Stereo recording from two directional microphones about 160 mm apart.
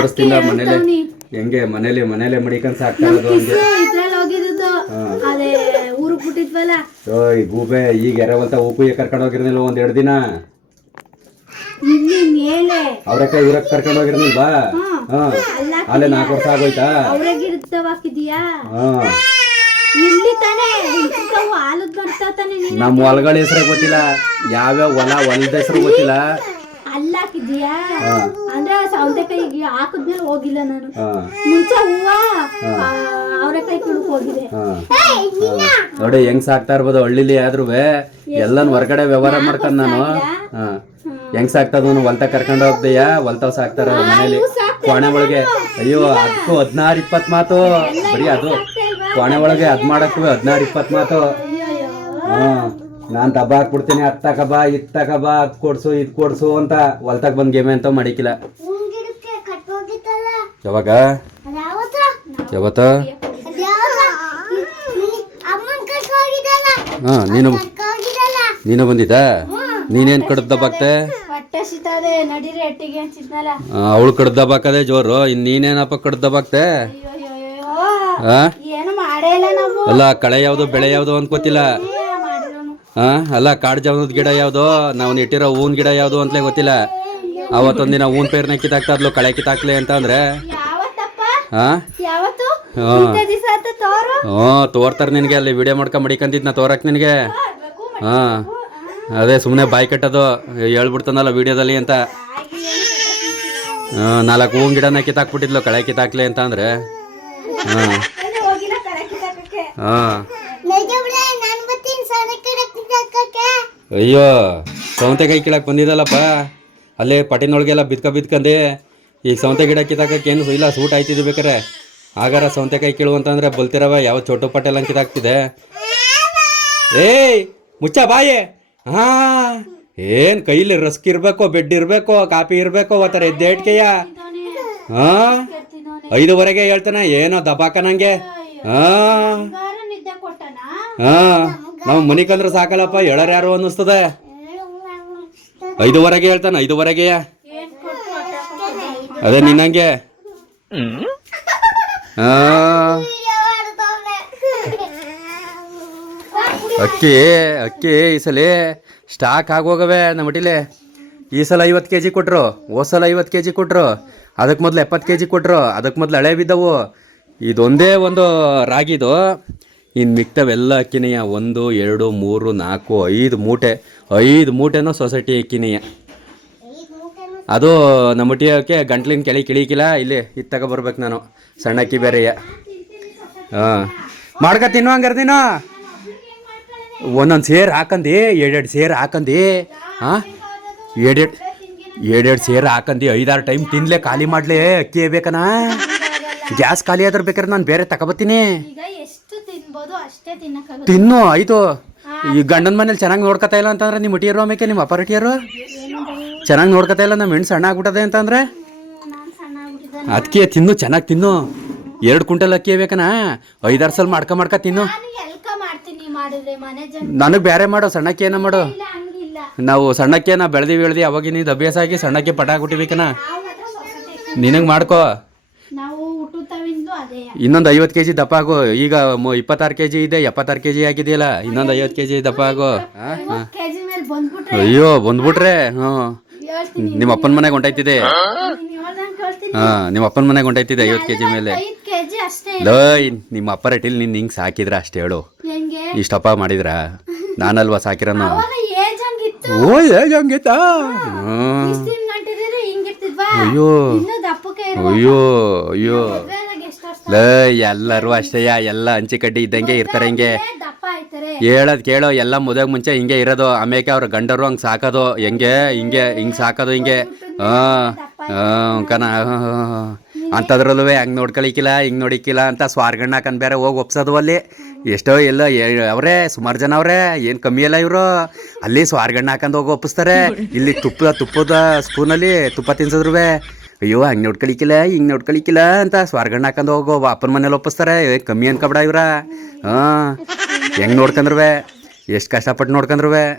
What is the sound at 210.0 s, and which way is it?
Speech, 40° right (ahead or behind).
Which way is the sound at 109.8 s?
10° right (ahead or behind).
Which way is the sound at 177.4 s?
30° right (ahead or behind).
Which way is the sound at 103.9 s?
30° right (ahead or behind).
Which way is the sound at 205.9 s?
Centre (ahead or behind).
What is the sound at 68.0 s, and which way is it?
Babbling, 25° right (ahead or behind).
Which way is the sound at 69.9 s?
30° right (ahead or behind).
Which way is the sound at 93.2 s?
10° left (ahead or behind).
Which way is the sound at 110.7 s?
20° right (ahead or behind).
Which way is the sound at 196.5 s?
15° right (ahead or behind).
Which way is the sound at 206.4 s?
20° right (ahead or behind).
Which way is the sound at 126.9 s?
45° right (ahead or behind).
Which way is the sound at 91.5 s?
30° right (ahead or behind).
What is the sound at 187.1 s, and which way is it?
Speech, 15° right (ahead or behind).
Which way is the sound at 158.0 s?
25° right (ahead or behind).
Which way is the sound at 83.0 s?
35° right (ahead or behind).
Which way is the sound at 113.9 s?
40° right (ahead or behind).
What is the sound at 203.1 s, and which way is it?
Speech, 30° right (ahead or behind).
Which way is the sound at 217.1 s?
25° right (ahead or behind).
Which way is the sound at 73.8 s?
30° right (ahead or behind).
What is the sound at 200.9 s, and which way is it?
Speech, 25° right (ahead or behind).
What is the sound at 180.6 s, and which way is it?
Speech, 20° right (ahead or behind).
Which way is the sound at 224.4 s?
35° right (ahead or behind).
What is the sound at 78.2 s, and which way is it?
A man's voice, 30° right (ahead or behind).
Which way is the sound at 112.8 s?
20° right (ahead or behind).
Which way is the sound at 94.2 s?
35° right (ahead or behind).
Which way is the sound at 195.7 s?
Centre (ahead or behind).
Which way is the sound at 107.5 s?
Centre (ahead or behind).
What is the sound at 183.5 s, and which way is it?
Speech, 20° right (ahead or behind).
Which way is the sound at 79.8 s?
35° right (ahead or behind).